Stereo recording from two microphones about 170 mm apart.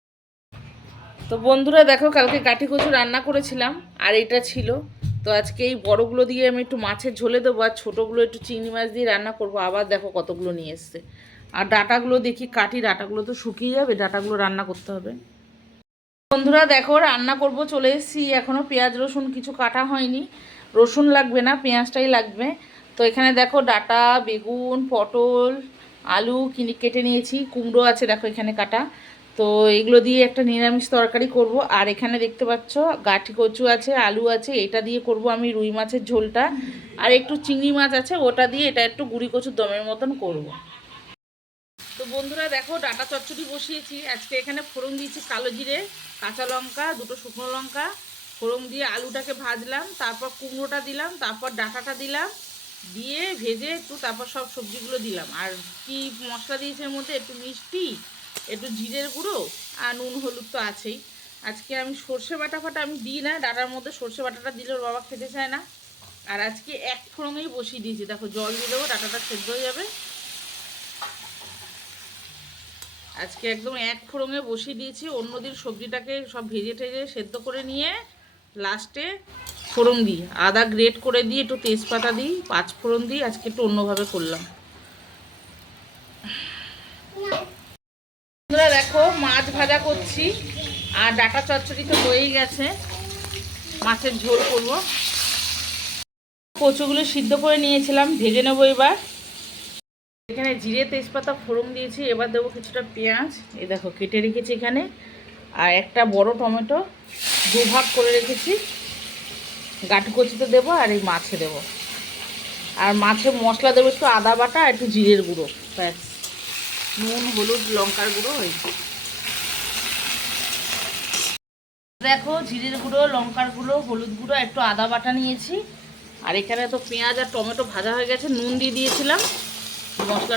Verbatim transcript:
তো বন্ধুরা দেখো, কালকে কাঠি কচু রান্না করেছিলাম আর এটা ছিল। তো আজকে এই বড়গুলো দিয়ে আমি একটু মাছের ঝোলে দেবো, আর ছোটোগুলো একটু চিংড়ি মাছ দিয়ে রান্না করবো। আবার দেখো কতগুলো নিয়ে এসছে। আর ডাটাগুলো দেখি কাটি, ডাটাগুলো তো শুকিয়ে যাবে, ডাটাগুলো রান্না করতে হবে। বন্ধুরা দেখো রান্না করব চলে এসেছি। এখনও পেঁয়াজ রসুন কিছু কাটা হয়নি, রসুন লাগবে না, পেঁয়াজটাই লাগবে। তো এখানে দেখো ডাটা, বেগুন, পটল, আলু কিনে কেটে নিয়েছি, কুমড়ো আছে দেখো এখানে কাটা। তো এগুলো দিয়ে একটা নিরামিষ তরকারি করব। আর এখানে দেখতে পাচ্ছ গাঠি কচু আছে, আলু আছে, এটা দিয়ে করব আমি রুই মাছের ঝোলটা। আর একটু চিংড়ি মাছ আছে, ওটা দিয়ে এটা একটু গুঁড়ি কচুর দমের মতন করব। তো বন্ধুরা দেখো ডাটা চচ্চড়ি বসিয়েছি। আজকে এখানে ফোড়ন দিয়েছি কালো জিরে, কাঁচা লঙ্কা, দুটো শুকনো লঙ্কা, ফোড়ন দিয়ে আলুটাকে ভাজলাম, তারপর কুমড়োটা দিলাম, তারপর ডাটাটা দিলাম, দিয়ে ভেজে একটু তারপর সব সবজিগুলো দিলাম। আর কি মশলা দিয়েছে এর মধ্যে, একটু মিষ্টি, একটু জিরের গুঁড়ো আর নুন হলুদ তো আছেই। আজকে আমি সর্ষে বাটা ফাটা আমি দিই না, ডাটার মধ্যে সর্ষে বাটাটা দিলে ওর বাবা খেতে চায় না। আর আজকে এক ফোড়নেই বসিয়ে দিয়েছি, দেখো জল দিলেও ডাটাটা সেদ্ধ হয়ে যাবে। আজকে একদম এক ফোড়নে বসিয়ে দিয়েছি। অন্যদিন সবজিটাকে সব ভেজে ঠেজে সেদ্ধ করে নিয়ে লাস্টে ফোড়ন দিই, আদা গ্রেট করে দিই, একটু তেজপাতা দিই, পাঁচ ফোড়ন দিই। আজকে একটু অন্যভাবে করলাম। দেখো মাছ ভাজা করছি, আর ডাটা চচ্চড়ি তো হয়েই গেছে, মাছের ঝোল করব। কচুগুলো সিদ্ধ করে নিয়েছিলাম, ভেজে নেবো এবার। এখানে জিরে তেজপাতা ফোড়ন দিয়েছি, এবার দেবো কিছুটা পেঁয়াজ, এই দেখো কেটে রেখেছি এখানে। আর একটা বড় টমেটো দু ভাগ করে রেখেছি, গাঠি কচুতে দেবো আর এই মাছে দেবো। আর মাছে মশলা দেবো একটু আদা বাটা, একটু জিরের গুঁড়ো, ব্যাস, নুন হলুদ লঙ্কার গুঁড়ো হয়েছে। দেখো জিরের গুঁড়ো, লঙ্কার গুঁড়ো, হলুদ গুঁড়ো, একটু আদা বাটা নিয়েছি। আর এখানে তো পেঁয়াজ আর টমেটো ভাজা হয়ে গেছে, নুন দিয়ে দিয়েছিলাম, মশলা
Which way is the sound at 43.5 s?
5° left (ahead or behind).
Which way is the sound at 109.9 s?
Centre (ahead or behind).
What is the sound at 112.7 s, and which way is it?
Speech, centre (ahead or behind).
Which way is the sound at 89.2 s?
5° left (ahead or behind).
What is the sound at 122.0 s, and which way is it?
Speech, 5° left (ahead or behind).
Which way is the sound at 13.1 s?
20° left (ahead or behind).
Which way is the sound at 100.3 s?
5° left (ahead or behind).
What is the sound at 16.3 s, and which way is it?
A woman's voice, 5° left (ahead or behind).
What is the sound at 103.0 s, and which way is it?
A woman's voice, 15° left (ahead or behind).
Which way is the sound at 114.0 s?
15° left (ahead or behind).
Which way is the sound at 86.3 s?
5° right (ahead or behind).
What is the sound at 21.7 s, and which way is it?
A woman's voice, 10° left (ahead or behind).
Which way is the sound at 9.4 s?
10° left (ahead or behind).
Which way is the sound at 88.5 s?
5° left (ahead or behind).